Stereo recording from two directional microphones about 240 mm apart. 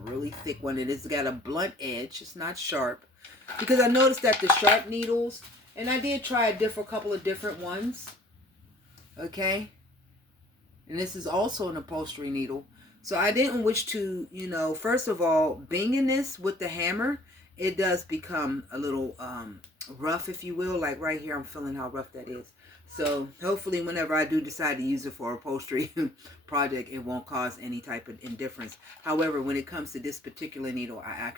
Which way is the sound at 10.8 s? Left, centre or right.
Centre.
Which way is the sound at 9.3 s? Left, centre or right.
Centre.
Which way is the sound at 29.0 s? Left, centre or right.
Centre.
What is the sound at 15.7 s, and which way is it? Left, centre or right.
Speech, centre.